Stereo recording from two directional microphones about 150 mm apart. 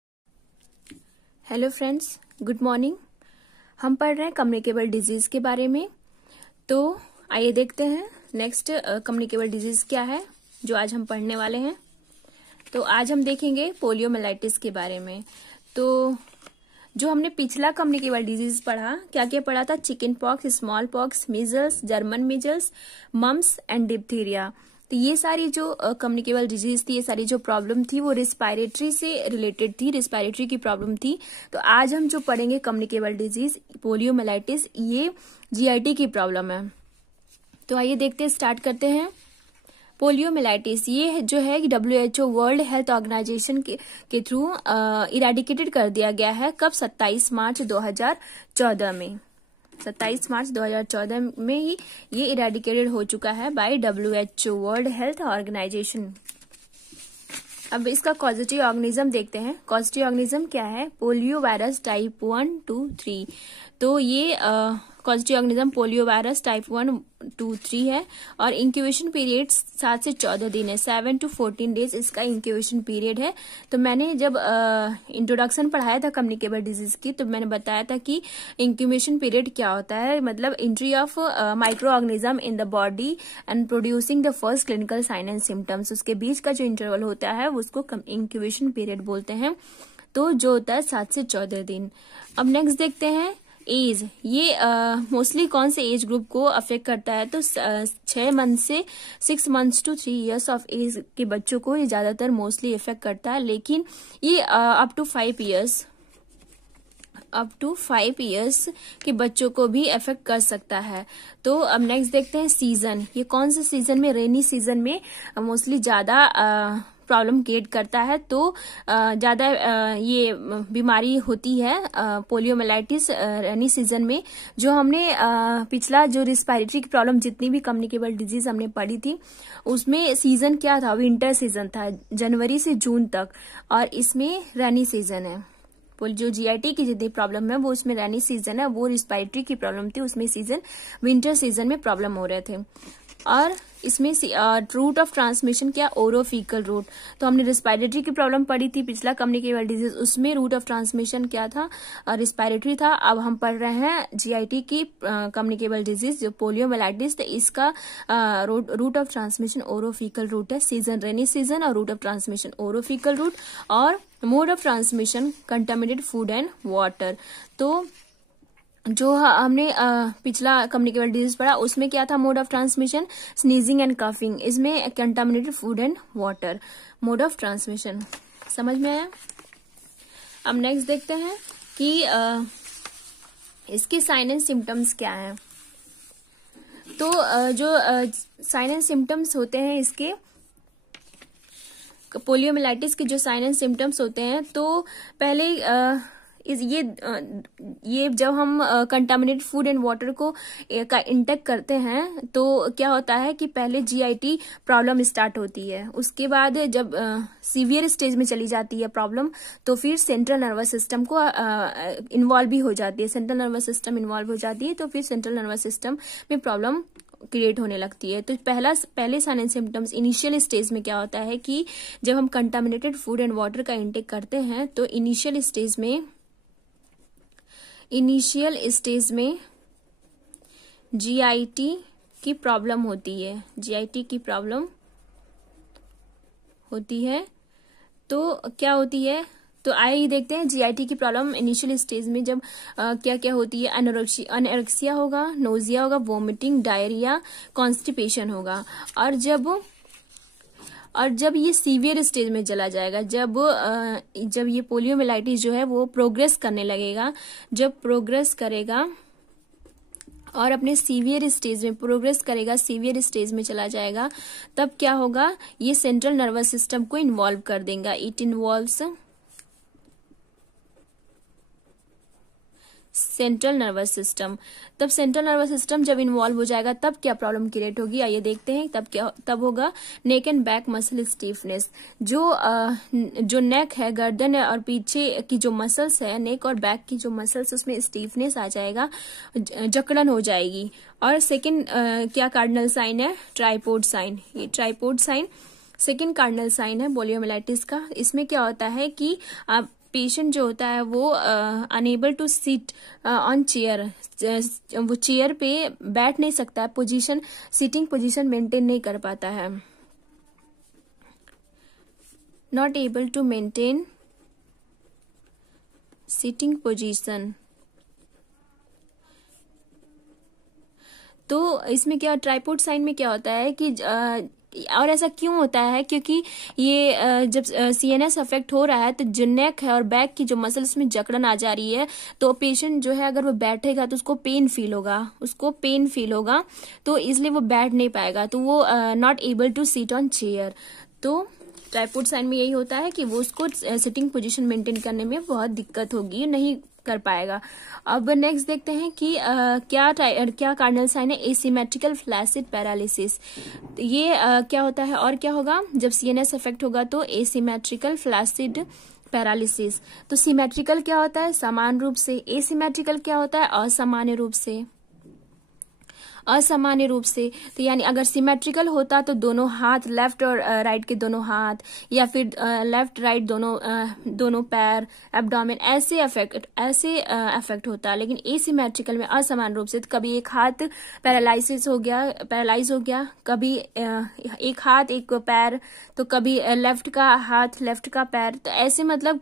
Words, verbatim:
Hello friends, good morning. हम पढ़ रहे हैं कम्युनिकेबल डिजीज के बारे में। तो आइए देखते हैं नेक्स्ट कम्युनिकेबल डिजीज क्या है जो आज हम पढ़ने वाले हैं। तो आज हम देखेंगे पोलियोमाइलाइटिस के बारे में। तो जो हमने पिछला कम्युनिकेबल डिजीज पढ़ा, क्या क्या पढ़ा था? Chicken pox, small pox, measles, German measles, mumps and diphtheria. तो ये सारी जो कम्युनिकेबल डिजीज थी, ये सारी जो प्रॉब्लम थी वो रिस्पायरेटरी से रिलेटेड थी, रिस्पायरेटरी की प्रॉब्लम थी। तो आज हम जो पढ़ेंगे कम्युनिकेबल डिजीज पोलियोमाइलाइटिस, ये जीआईटी की प्रॉब्लम है। तो आइए देखते हैं, स्टार्ट करते हैं। पोलियोमाइलाइटिस ये जो है W H O world health organisation के, के थ्रू इरेडिकेटेड कर दिया गया है। कब? सत्ताईस मार्च दो हजार चौदह में। सत्ताईस मार्च दो हजार चौदह में ही ये इरेडिकेटेड हो चुका है by W H O world health organisation. अब इसका कॉजेटिव ऑर्गेनिज्म देखते हैं। कॉजेटिव ऑर्गेनिज्म क्या है? Polio virus type one two three. तो ये causative organism polio virus type one two three है और इंक्यूबेशन पीरियड सात से चौदह दिन है। सेवन टू फोर्टीन डेज इसका इंक्यूबेशन पीरियड है। तो मैंने जब इंट्रोडक्शन पढ़ाया था कम्युनिकेबल डिजीज की, तो मैंने बताया था कि इंक्यूबेशन पीरियड क्या होता है, मतलब entry of micro organism in the body and producing the first clinical sign and symptoms. उसके बीच का जो इंटरवल होता है उसको इंक्यूबेशन पीरियड बोलते हैं। तो जो होता है सात से चौदह दिन। अब नेक्स्ट देखते हैं एज। ये मोस्टली uh, कौन से एज ग्रुप को अफेक्ट करता है? तो छह मंथ से six months to three years of as के बच्चों को ये ज्यादातर मोस्टली इफेक्ट करता है, लेकिन ये up to five years up to five years के बच्चों को भी अफेक्ट कर सकता है। तो अब नेक्स्ट देखते हैं सीजन। ये कौन से सीजन में? रेनी सीजन में मोस्टली ज्यादा uh, प्रॉब्लम क्रिएट करता है। तो ज्यादा ये बीमारी होती है पोलियोमाइलाइटिस रेनी सीजन में। जो हमने पिछला जो रिस्पायरेटरी की प्रॉब्लम जितनी भी कम्युनिकेबल डिजीज हमने पढ़ी थी उसमें सीजन क्या था? विंटर सीजन था, जनवरी से जून तक, और इसमें रेनी सीजन है। जो जीआईटी की जितनी प्रॉब्लम है वो उसमें रेनी सीजन है, वो रिस्पायरेटरी की प्रॉब्लम थी, उसमें सीजन विंटर सीजन में प्रॉब्लम हो रहे थे। और इसमें रूट ऑफ ट्रांसमिशन क्या? Orofaecal root. तो हमने रिस्पायरेटरी की प्रॉब्लम पढ़ी थी पिछला कम्युनिकेबल डिजीज, उसमें रूट ऑफ ट्रांसमिशन क्या था? रिस्पायरेटरी था। अब हम पढ़ रहे हैं जीआईटी की कम्युनिकेबल डिजीज जो पोलियोमाइलाइटिस, तो इसका root of transmission orofaecal root है। सीजन रेनी सीजन और root of transmission orofaecal root, और mode of transmission contaminated food and water. तो जो हमने पिछला कम्युनिकेबल डिजीज पढ़ा उसमें क्या था? Mode of transmission sneezing and coughing, इसमें contaminated food and water mode of transmission. समझ में आया? अब नेक्स्ट देखते हैं कि आ, इसके साइन एंड सिम्टम्स क्या हैं। तो आ, जो साइन एंड सिम्टम्स होते हैं इसके पोलियोमाइलाइटिस के जो साइन एंड सिम्टम्स होते हैं, तो पहले आ, इस ये ये जब हम कंटामिनेटेड फूड एंड वाटर को का इंटेक करते हैं तो क्या होता है कि पहले जीआईटी प्रॉब्लम स्टार्ट होती है, उसके बाद जब सीवियर स्टेज में चली जाती है प्रॉब्लम तो फिर सेंट्रल नर्वस सिस्टम को इन्वॉल्व भी हो जाती है, सेंट्रल नर्वस सिस्टम इन्वॉल्व हो जाती है तो फिर सेंट्रल नर्वस सिस्टम में प्रॉब्लम क्रिएट होने लगती है। तो पहला पहले sign and symptoms initial stage में क्या होता है कि जब हम कंटामिनेटेड फूड एंड वाटर का इंटेक करते हैं तो इनिशियल स्टेज में इनिशियल स्टेज में जीआईटी की प्रॉब्लम होती है, जीआईटी की प्रॉब्लम होती है। तो क्या होती है, तो आइए देखते हैं जीआईटी की प्रॉब्लम इनिशियल स्टेज में जब आ, क्या क्या होती है। एनोरेक्सिया एनोरेक्सिया होगा, नोजिया होगा, वोमिटिंग, डायरिया, कॉन्स्टिपेशन होगा। और जब और जब ये सीवियर स्टेज में चला जाएगा, जब आ, जब ये पोलियोमाइलाइटिस जो है वो प्रोग्रेस करने लगेगा, जब प्रोग्रेस करेगा और अपने सीवियर स्टेज में प्रोग्रेस करेगा, सीवियर स्टेज में चला जाएगा, तब क्या होगा, ये सेंट्रल नर्वस सिस्टम को इन्वॉल्व कर देगा। It involves central nervous system. तब सेंट्रल नर्वस सिस्टम जब इन्वॉल्व हो जाएगा तब क्या प्रॉब्लम क्रिएट होगी, आइए देखते हैं। तब क्या तब होगा neck and back muscle stiffness. जो आ, जो नेक है, गर्दन है और पीछे की जो मसल्स है, नेक और बैक की जो मसल्स, उसमें स्टीफनेस आ जाएगा, जकड़न हो जाएगी। और सेकेंड क्या कार्डिनल साइन है, ट्राइपॉड साइन। ये tripod sign second cardinal sign है पोलियोमाइलाइटिस का। इसमें क्या होता है कि आप पेशेंट जो होता है वो unable to sit on chair, वो चेयर पे बैठ नहीं सकता है, पोजीशन सिटिंग पोजीशन मेंटेन नहीं कर पाता है, not able to maintain sitting position. तो इसमें क्या ट्राइपॉड साइन में क्या होता है कि आ, और ऐसा क्यों होता है, क्योंकि ये जब सीएनएस अफेक्ट हो रहा है तो जो नेक है और बैक की जो मसल्स में जकड़न आ जा रही है, तो पेशेंट जो है अगर वो बैठेगा तो उसको पेन फील होगा, उसको पेन फील होगा तो इसलिए वो बैठ नहीं पाएगा, तो वो not able to sit on chair. तो ट्राइपॉड साइन में यही होता है कि वो उसको सिटिंग पोजीशन मेंटेन करने में बहुत दिक्कत होगी, नहीं कर पाएगा। अब नेक्स्ट देखते हैं कि आ, क्या क्या कार्डिनल साइन है, एसिमेट्रिकल फ्लैसिड पैरालिसिस। ये आ, क्या होता है और क्या होगा, जब सीएनएस अफेक्ट होगा तो एसिमेट्रिकल फ्लैसिड पैरालिसिस। तो सिमेट्रिकल क्या होता है, समान रूप से, एसिमेट्रिकल क्या होता है, असामान्य रूप से, असामान्य रूप से। तो यानी अगर सिमेट्रिकल होता तो दोनों हाथ, लेफ्ट और राइट के दोनों हाथ, या फिर लेफ्ट राइट दोनों दोनों पैर, एब्डोमेन, ऐसे अफेक्ट ऐसे अफेक्ट होता। लेकिन एसिमेट्रिकल में असमान रूप से, तो कभी एक हाथ पैरालाइसिस हो गया, पैरालाइज हो गया, कभी एक हाथ एक पैर, तो कभी लेफ्ट का हाथ लेफ्ट का पैर, तो ऐसे मतलब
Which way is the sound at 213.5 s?
30° right (ahead or behind).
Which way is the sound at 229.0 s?
30° right (ahead or behind).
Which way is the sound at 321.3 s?
40° right (ahead or behind).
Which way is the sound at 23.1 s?
30° right (ahead or behind).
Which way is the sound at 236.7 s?
35° right (ahead or behind).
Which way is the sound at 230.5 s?
30° right (ahead or behind).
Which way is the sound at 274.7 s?
35° right (ahead or behind).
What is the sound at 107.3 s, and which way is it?
A woman's voice, 35° right (ahead or behind).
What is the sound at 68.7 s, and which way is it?
A woman's voice, 35° right (ahead or behind).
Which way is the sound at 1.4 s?
25° right (ahead or behind).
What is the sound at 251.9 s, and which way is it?
A woman's voice, 30° right (ahead or behind).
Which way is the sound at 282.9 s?
35° right (ahead or behind).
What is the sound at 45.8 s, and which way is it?
A woman's voice, 30° right (ahead or behind).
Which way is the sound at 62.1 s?
40° right (ahead or behind).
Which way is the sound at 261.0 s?
30° right (ahead or behind).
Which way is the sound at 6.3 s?
35° right (ahead or behind).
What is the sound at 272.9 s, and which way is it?
A woman's voice, 40° right (ahead or behind).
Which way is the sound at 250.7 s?
25° right (ahead or behind).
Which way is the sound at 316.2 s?
35° right (ahead or behind).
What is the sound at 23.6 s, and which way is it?
A woman's voice, 15° right (ahead or behind).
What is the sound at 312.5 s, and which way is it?
A woman's voice, 35° right (ahead or behind).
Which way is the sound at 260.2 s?
40° right (ahead or behind).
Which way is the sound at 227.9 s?
30° right (ahead or behind).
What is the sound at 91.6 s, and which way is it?
A woman's voice, 35° right (ahead or behind).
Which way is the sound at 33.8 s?
35° right (ahead or behind).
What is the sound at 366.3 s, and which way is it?
A woman's voice, 35° right (ahead or behind).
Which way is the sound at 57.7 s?
25° right (ahead or behind).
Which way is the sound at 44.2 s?
35° right (ahead or behind).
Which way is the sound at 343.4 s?
30° right (ahead or behind).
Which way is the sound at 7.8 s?
20° right (ahead or behind).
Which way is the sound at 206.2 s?
25° right (ahead or behind).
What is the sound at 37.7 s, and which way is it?
A woman's voice, 40° right (ahead or behind).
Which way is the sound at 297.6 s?
30° right (ahead or behind).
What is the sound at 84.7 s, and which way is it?
A woman's voice, 10° right (ahead or behind).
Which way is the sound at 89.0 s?
30° right (ahead or behind).